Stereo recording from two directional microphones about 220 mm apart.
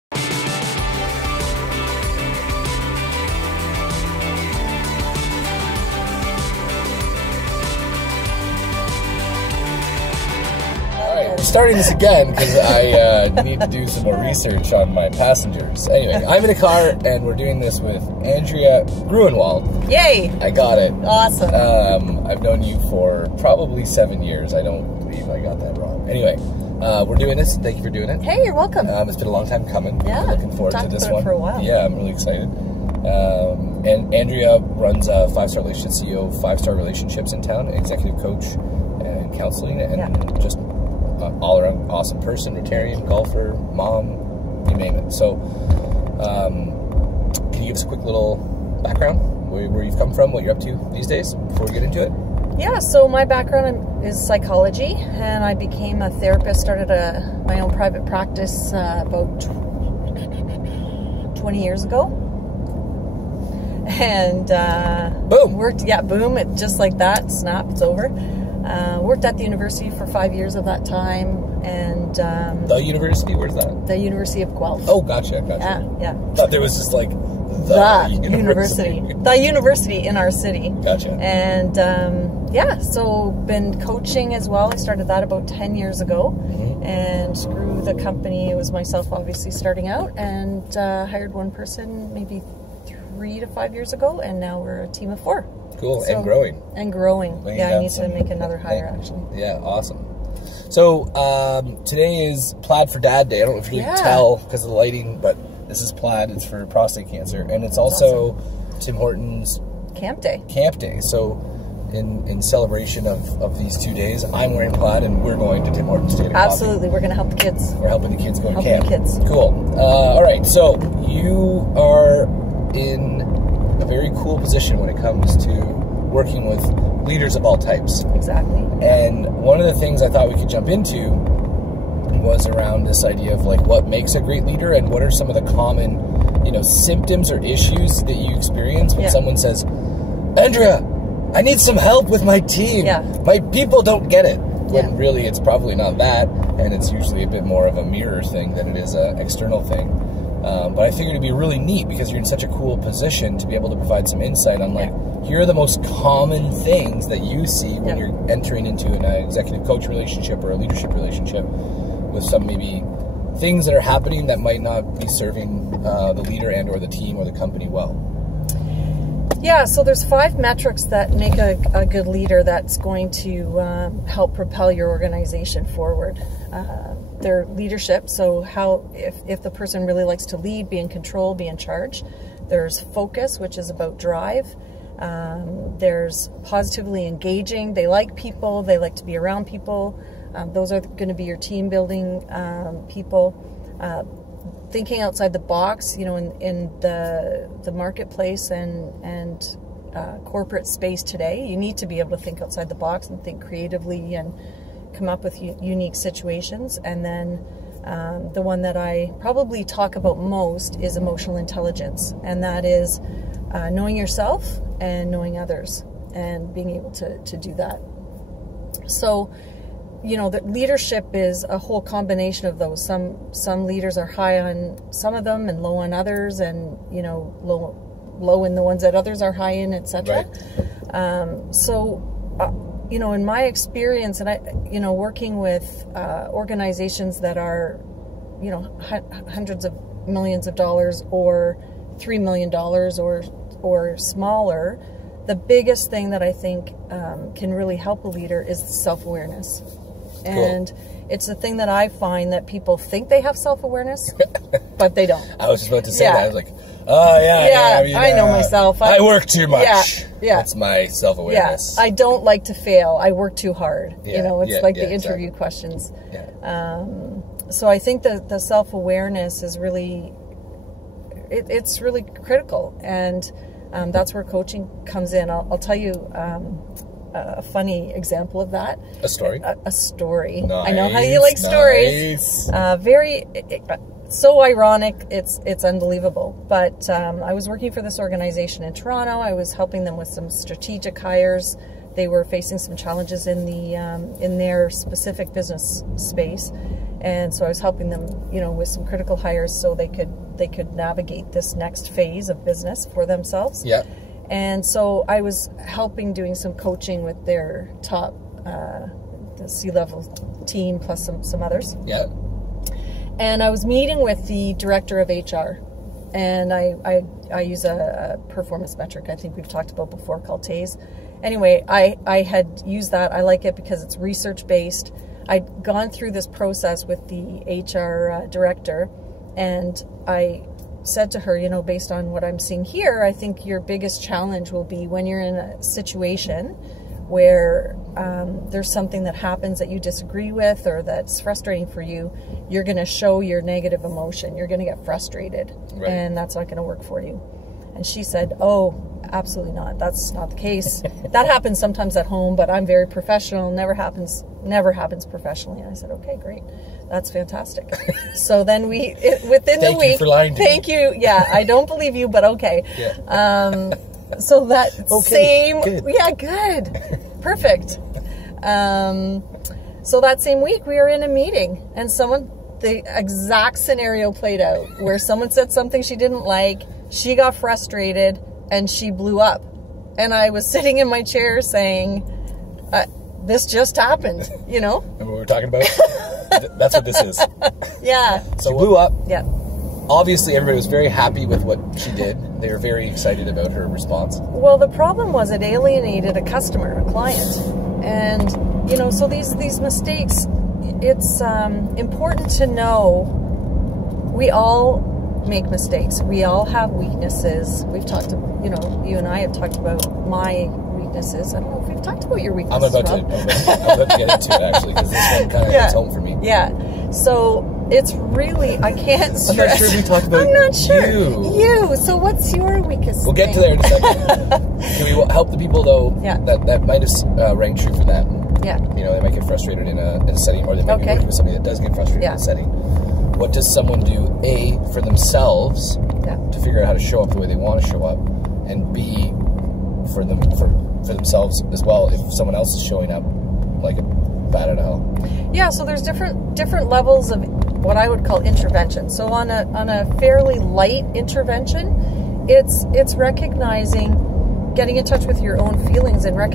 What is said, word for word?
Starting this again because I uh, need to do some more research on my passengers. Anyway, I'm in a car and we're doing this with Andrea Gruenwald. Yay! I got it. Awesome. Um, I've known you for probably seven years. I don't believe I got that wrong. Anyway, uh, we're doing this. Thank you for doing it. Hey, you're welcome. Um, it's been a long time coming. Yeah. I'm looking forward to this one. For a while. Yeah, I'm really excited. Um, and Andrea runs uh, Five Star Relationships, C E O Five Star Relationships in town, executive coach and counseling, and yeah. just Uh, all-around awesome person, Rotarian, golfer, mom, you name it. So, um, can you give us a quick little background, where, where you've come from, what you're up to these days, before we get into it? Yeah, so my background is psychology, and I became a therapist, started a, my own private practice uh, about twenty years ago. And, uh, boom! Worked, yeah, boom, it just like that, snap, it's over. Uh, worked at the university for five years of that time, and um, the university, where's that? The University of Guelph. Oh, gotcha, gotcha. Yeah, yeah. Thought there was just like the, the university, university. the university in our city. Gotcha. And um, yeah, so been coaching as well. I started that about ten years ago, mm-hmm. and grew the company. It was myself, obviously, starting out, and uh, hired one person maybe three to five years ago, and now we're a team of four. Cool, so, and growing. And growing. Laying yeah, I need some, to make another hire, actually. Yeah, awesome. So, um, today is Plaid for Dad Day. I don't know if you yeah. can tell because of the lighting, but this is plaid. It's for prostate cancer. And it's also awesome. Tim Hortons Camp Day. Camp Day. So, in, in celebration of, of these two days, I'm wearing plaid and we're going to Tim Hortons to get a Absolutely. Coffee. We're going to help the kids. We're helping the kids go to camp. The kids. Cool. Uh, all right. So, you are in a very cool position when it comes to working with leaders of all types. Exactly. And one of the things I thought we could jump into was around this idea of like what makes a great leader and what are some of the common, you know, symptoms or issues that you experience when yeah. someone says, Andrea, I need some help with my team. Yeah. My people don't get it. When yeah. really it's probably not that, and it's usually a bit more of a mirror thing than it is an external thing. Um, but I figured it'd be really neat because you're in such a cool position to be able to provide some insight on like, yeah. here are the most common things that you see when yeah. you're entering into an uh, executive coach relationship or a leadership relationship with some maybe things that are happening that might not be serving uh, the leader and or the team or the company well. Yeah, so there's five metrics that make a, a good leader that's going to um, help propel your organization forward. Uh, their leadership, so how if, if the person really likes to lead, be in control, be in charge. There's focus, which is about drive. Um, there's positively engaging. They like people. They like to be around people. Um, those are going to be your team building um, people. Uh, thinking outside the box, you know, in, in the the marketplace and and uh, corporate space today, you need to be able to think outside the box and think creatively and come up with unique situations. And then um, the one that I probably talk about most is emotional intelligence, and that is uh, knowing yourself and knowing others and being able to, to do that. So, you know, that leadership is a whole combination of those. Some some leaders are high on some of them and low on others, and, you know, low low in the ones that others are high in, et cetera. Right. Um, so, uh, you know, in my experience, and I, you know, working with uh, organizations that are you know, hundreds of millions of dollars or three million dollars or, or smaller, the biggest thing that I think um, can really help a leader is self-awareness. And cool. It's the thing that I find that people think they have self-awareness, but they don't. I was just about to say yeah. that. I was like, oh, yeah. Yeah, I, mean, I know uh, myself. I, I work too much. Yeah, yeah. That's my self-awareness. Yeah. I don't like to fail. I work too hard. Yeah, you know, it's yeah, like yeah, the interview exactly. questions. Yeah. Um, so I think that the self-awareness is really, it, it's really critical. And um, that's where coaching comes in. I'll, I'll tell you... Um, a funny example of that. A story? A, a story. Nice, I know how you like stories. Nice. Uh, very, it, so ironic, it's it's unbelievable. But um, I was working for this organization in Toronto. I was helping them with some strategic hires. They were facing some challenges in the um, in their specific business space. And so I was helping them, you know, with some critical hires so they could they could navigate this next phase of business for themselves. Yeah. And so I was helping doing some coaching with their top uh, the C-level team plus some, some others. Yeah. And I was meeting with the director of H R. And I, I, I use a, a performance metric I think we've talked about before called TASE. Anyway, I, I had used that. I like it because it's research-based. I'd gone through this process with the H R uh, director, and I... said to her, you know, based on what I'm seeing here, I think your biggest challenge will be when you're in a situation where um, there's something that happens that you disagree with or that's frustrating for you, you're going to show your negative emotion. You're going to get frustrated, right. And that's not going to work for you. And she said, oh, absolutely not. That's not the case. That happens sometimes at home, but I'm very professional. Never happens, never happens professionally. And I said, okay, great. That's fantastic. So then we, it, within the week, thank you for lying to me. Thank you. Yeah, I don't believe you, but okay. Yeah. Um, so that okay, same, good. yeah, good, perfect. Um, so that same week we were in a meeting, and someone, the exact scenario played out where someone said something she didn't like, she got frustrated, and she blew up. And I was sitting in my chair saying, uh, this just happened, you know? Remember what we were talking about? That's what this is. Yeah. So she blew up. Yeah. Obviously, everybody was very happy with what she did. They were very excited about her response. Well, the problem was it alienated a customer, a client. And, you know, so these, these mistakes, it's um, important to know we all make mistakes. We all have weaknesses. We've talked, you know, you and I have talked about my weaknesses. I don't know if we've talked about your weaknesses. I'm about, to, I'm about, I'm about to get into it, actually, because this one kind of yeah. hits home for me. Yeah. So it's really, I can't stress. I'm not sure if we talked about I'm not sure. you. You. So what's your weakest We'll get thing? to there in a second. Can we help the people, though, yeah. that, that might have uh, rang true for them? Yeah. You know, they might get frustrated in a, in a setting, or they might okay. be working with somebody that does get frustrated yeah. in a setting. What does someone do, A, for themselves yeah. to figure out how to show up the way they want to show up, and B, for them for, for themselves as well, if someone else is showing up like a bat out of hell? Yeah, so there's different different levels of what I would call intervention. So on a on a fairly light intervention, it's it's recognizing, getting in touch with your own feelings and recognizing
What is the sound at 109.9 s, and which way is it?
Speech, 10° right (ahead or behind).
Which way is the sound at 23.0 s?
25° left (ahead or behind).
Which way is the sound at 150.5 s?
25° left (ahead or behind).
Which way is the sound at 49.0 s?
15° left (ahead or behind).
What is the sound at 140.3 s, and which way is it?
Speech, 20° left (ahead or behind).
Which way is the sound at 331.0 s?
10° right (ahead or behind).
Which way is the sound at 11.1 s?
20° left (ahead or behind).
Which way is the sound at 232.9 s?
10° right (ahead or behind).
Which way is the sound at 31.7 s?
25° left (ahead or behind).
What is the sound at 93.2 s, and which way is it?
Speech, 5° right (ahead or behind).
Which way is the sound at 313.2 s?
10° right (ahead or behind).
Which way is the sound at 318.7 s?
5° right (ahead or behind).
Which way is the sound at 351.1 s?
10° right (ahead or behind).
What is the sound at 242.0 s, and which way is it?
A man's voice, 5° right (ahead or behind).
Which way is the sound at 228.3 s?
5° right (ahead or behind).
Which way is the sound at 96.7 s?
5° right (ahead or behind).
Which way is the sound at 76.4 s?
25° left (ahead or behind).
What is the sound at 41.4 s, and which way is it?
Speech, 25° left (ahead or behind).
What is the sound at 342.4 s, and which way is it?
Speech, 10° right (ahead or behind).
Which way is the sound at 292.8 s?
10° right (ahead or behind).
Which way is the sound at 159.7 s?
25° left (ahead or behind).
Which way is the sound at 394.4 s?
10° right (ahead or behind).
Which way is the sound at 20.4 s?
20° left (ahead or behind).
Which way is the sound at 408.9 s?
10° right (ahead or behind).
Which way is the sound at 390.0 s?
20° left (ahead or behind).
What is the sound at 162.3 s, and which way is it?
Speech, 20° left (ahead or behind).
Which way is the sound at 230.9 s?
10° right (ahead or behind).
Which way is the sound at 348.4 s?
10° right (ahead or behind).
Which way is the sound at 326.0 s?
10° right (ahead or behind).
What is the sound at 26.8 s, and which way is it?
Speech, 20° left (ahead or behind).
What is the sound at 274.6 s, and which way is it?
A woman's voice, 10° right (ahead or behind).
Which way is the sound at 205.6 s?
10° right (ahead or behind).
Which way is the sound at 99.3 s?
20° left (ahead or behind).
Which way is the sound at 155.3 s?
25° left (ahead or behind).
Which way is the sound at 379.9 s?
10° right (ahead or behind).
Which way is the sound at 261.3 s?
15° right (ahead or behind).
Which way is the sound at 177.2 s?
5° right (ahead or behind).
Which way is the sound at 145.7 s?
20° left (ahead or behind).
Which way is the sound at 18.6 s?
25° left (ahead or behind).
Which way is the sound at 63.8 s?
10° right (ahead or behind).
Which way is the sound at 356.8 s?
10° right (ahead or behind).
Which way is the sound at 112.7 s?
20° left (ahead or behind).